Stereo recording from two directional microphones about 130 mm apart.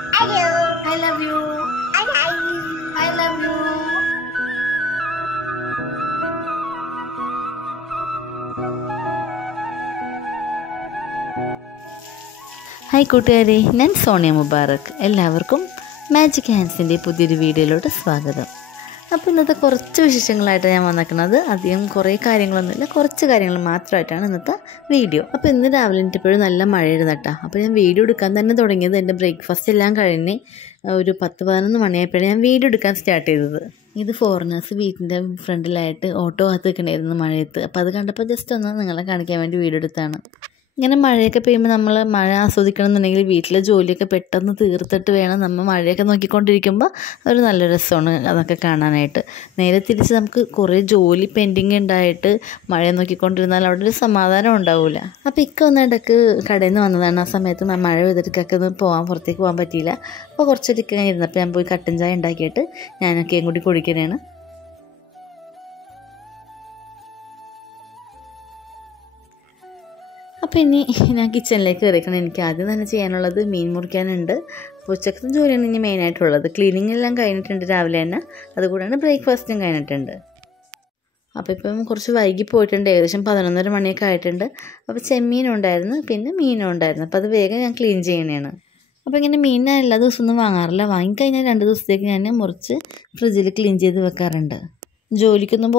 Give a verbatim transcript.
I do. I love you. I love you. I love you. Hi കൂട്ടുകാരെ, ഞാൻ സോണിയ മുബാറക്. എല്ലാവർക്കും magic ഹാൻഡ്സിൻ്റെ പുതിയൊരു വീഡിയോയിലോട്ട് സ്വാഗതം. അപ്പോൾ ഇന്നത്തെ കുറച്ച് വിശേഷങ്ങളായിട്ടാണ് ഞാൻ വന്നിരിക്കുന്നത്. അധികം കുറേ കാര്യങ്ങളൊന്നുമില്ല, കുറച്ച് കാര്യങ്ങൾ മാത്രമായിട്ടാണ് ഇന്നത്തെ വീഡിയോ. അപ്പോൾ ഇന്ന് രാവിലെ എണീറ്റപ്പോഴും നല്ല മഴയായിരുന്നു കേട്ടോ. അപ്പോൾ ഞാൻ വീഡിയോ എടുക്കാൻ തന്നെ തുടങ്ങിയത് എൻ്റെ ബ്രേക്ക്ഫാസ്റ്റ് എല്ലാം കഴിഞ്ഞ് ഒരു പത്ത് പതിനൊന്ന് മണിയായപ്പോഴാണ് ഞാൻ വീഡിയോ എടുക്കാൻ സ്റ്റാർട്ട് ചെയ്തത്. ഇത് ഫോറിനേഴ്സ് വീട്ടിൻ്റെ ഫ്രണ്ടിലായിട്ട് ഓട്ടോ കാത്ത് നിൽക്കണമായിരുന്നു മഴയത്ത്. അപ്പോൾ അത് കണ്ടപ്പോൾ ജസ്റ്റ് ഒന്ന് നിങ്ങളെ കാണിക്കാൻ വേണ്ടി വീഡിയോ എടുത്താണ്. ഇങ്ങനെ മഴയൊക്കെ പെയ്യുമ്പോൾ നമ്മൾ മഴ ആസ്വദിക്കണം എന്നുണ്ടെങ്കിൽ വീട്ടിലെ ജോലിയൊക്കെ പെട്ടെന്ന് തീർത്തിട്ട് വേണം നമ്മൾ മഴയൊക്കെ നോക്കിക്കൊണ്ടിരിക്കുമ്പോൾ ഒരു നല്ല രസമാണ് അതൊക്കെ കാണാനായിട്ട്. നേരെ തിരിച്ച് നമുക്ക് കുറേ ജോലി പെൻഡിങ് ഉണ്ടായിട്ട് മഴ നോക്കിക്കൊണ്ടിരുന്നാൽ അവിടെ ഒരു സമാധാനം ഉണ്ടാവില്ല. അപ്പോൾ ഇക്ക ഒന്ന് ഇടയ്ക്ക് കടയിൽ നിന്ന് വന്നതാണ്. ആ സമയത്ത് മഴ പെയ്തിട്ടൊക്കെ ഒന്ന് പോകാൻ പുറത്തേക്ക് പോകാൻ പറ്റിയില്ല. അപ്പോൾ കുറച്ചൊരിക്കൽ ഇരുന്നപ്പോൾ ഞാൻ പോയി കട്ടൻ ചായ ഉണ്ടാക്കിയിട്ട് ഞാനൊക്കെയും കൂടി കുടിക്കണേണ്. അപ്പോൾ ഇനി ഞാൻ കിച്ചണിലേക്ക് കയറിക്കണം. എനിക്ക് ആദ്യം തന്നെ ചെയ്യാനുള്ളത് മീൻ മുറിക്കാനുണ്ട്. അപ്പോൾ ഉച്ചക്കത്തെ ജോലിയാണ് ഇനി മെയിനായിട്ടുള്ളത്. ക്ലീനിങ് എല്ലാം കഴിഞ്ഞിട്ടുണ്ട് രാവിലെ തന്നെ, അതുകൂടാണ് ബ്രേക്ക്ഫാസ്റ്റും കഴിഞ്ഞിട്ടുണ്ട്. അപ്പോൾ ഇപ്പം കുറച്ച് വൈകി പോയിട്ടുണ്ട്, ഏകദേശം പതിനൊന്നര മണിയൊക്കെ ആയിട്ടുണ്ട്. അപ്പോൾ ചെമ്മീനും ഉണ്ടായിരുന്നു, പിന്നെ മീനും ഉണ്ടായിരുന്നു. അപ്പോൾ അത് വേഗം ഞാൻ ക്ലീൻ ചെയ്യണേണ്. അപ്പോൾ ഇങ്ങനെ മീൻ ഞാൻ എല്ലാ ദിവസമൊന്നും വാങ്ങാറില്ല. വാങ്ങിക്കഴിഞ്ഞാൽ രണ്ട് ദിവസത്തേക്ക് ഞാൻ മുറിച്ച് ഫ്രിഡ്ജിൽ ക്ലീൻ ചെയ്ത് വെക്കാറുണ്ട്. ജോലിക്കൊന്നും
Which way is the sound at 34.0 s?
45° left (ahead or behind).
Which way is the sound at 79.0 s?
20° left (ahead or behind).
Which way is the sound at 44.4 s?
45° left (ahead or behind).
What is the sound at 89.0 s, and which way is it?
Speech, 60° left (ahead or behind).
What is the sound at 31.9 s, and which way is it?
Speech, 65° left (ahead or behind).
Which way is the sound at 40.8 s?
60° left (ahead or behind).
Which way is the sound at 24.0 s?
65° left (ahead or behind).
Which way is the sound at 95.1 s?
55° left (ahead or behind).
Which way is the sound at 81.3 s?
30° left (ahead or behind).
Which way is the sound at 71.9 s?
25° left (ahead or behind).